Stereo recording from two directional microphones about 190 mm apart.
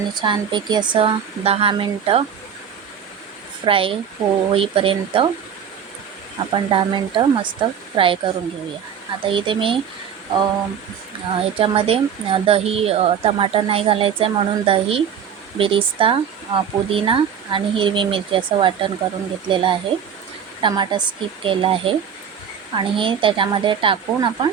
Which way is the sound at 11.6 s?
30° right (ahead or behind).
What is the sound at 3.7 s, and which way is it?
Speech, 30° right (ahead or behind).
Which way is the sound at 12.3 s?
30° right (ahead or behind).